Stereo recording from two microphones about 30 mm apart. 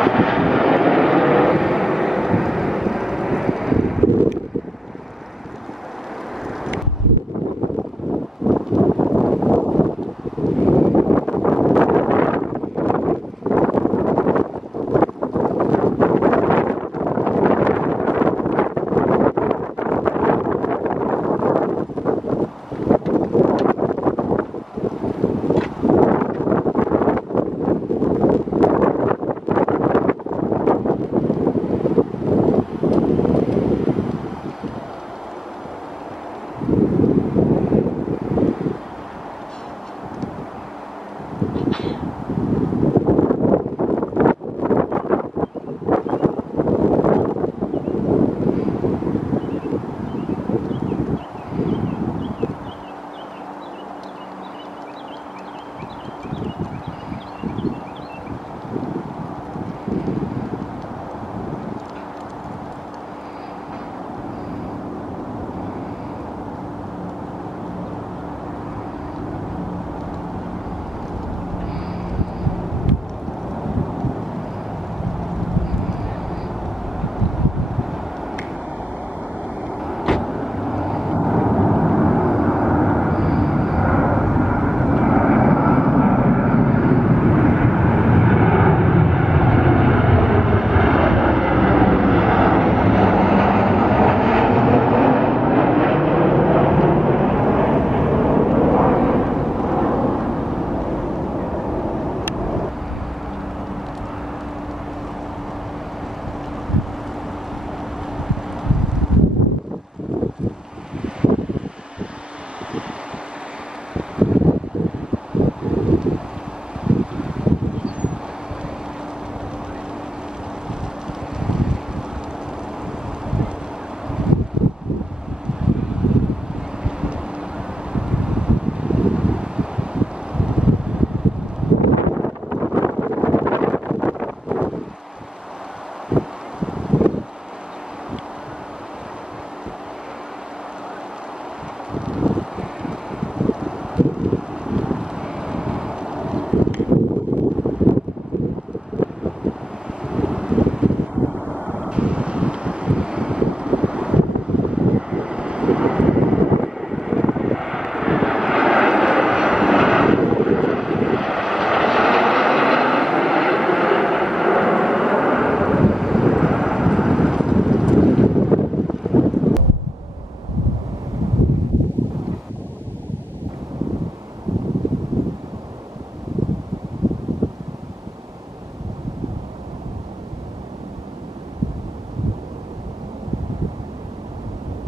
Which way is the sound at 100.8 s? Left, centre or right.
Centre.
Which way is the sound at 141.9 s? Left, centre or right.
Right.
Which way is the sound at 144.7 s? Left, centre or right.
Right.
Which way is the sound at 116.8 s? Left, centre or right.
Right.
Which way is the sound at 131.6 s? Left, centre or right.
Right.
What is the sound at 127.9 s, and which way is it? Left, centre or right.
Wind, right.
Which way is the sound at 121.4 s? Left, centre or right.
Right.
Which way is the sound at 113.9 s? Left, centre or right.
Right.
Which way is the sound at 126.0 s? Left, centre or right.
Right.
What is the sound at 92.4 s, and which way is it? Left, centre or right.
Vehicle, centre.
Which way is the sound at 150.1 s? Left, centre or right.
Right.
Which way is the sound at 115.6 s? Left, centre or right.
Right.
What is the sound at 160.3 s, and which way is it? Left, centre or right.
Vehicle, centre.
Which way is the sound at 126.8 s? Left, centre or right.
Right.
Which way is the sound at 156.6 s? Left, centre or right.
Centre.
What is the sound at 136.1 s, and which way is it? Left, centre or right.
Wind, right.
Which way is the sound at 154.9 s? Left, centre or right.
Right.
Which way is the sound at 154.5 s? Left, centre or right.
Right.